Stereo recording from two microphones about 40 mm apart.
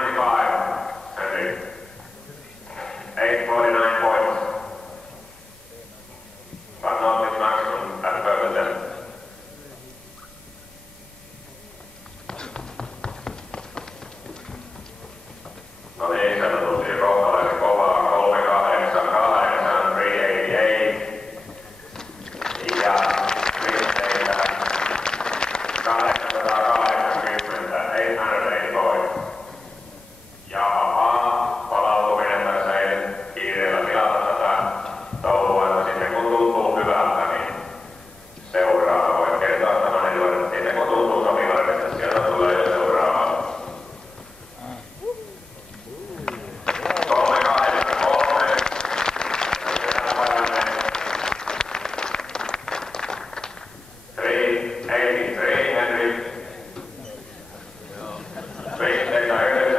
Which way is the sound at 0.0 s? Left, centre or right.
Centre.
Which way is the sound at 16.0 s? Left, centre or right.
Centre.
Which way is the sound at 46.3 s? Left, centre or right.
Centre.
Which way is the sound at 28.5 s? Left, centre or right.
Centre.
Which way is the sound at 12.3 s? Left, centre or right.
Left.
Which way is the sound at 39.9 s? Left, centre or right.
Centre.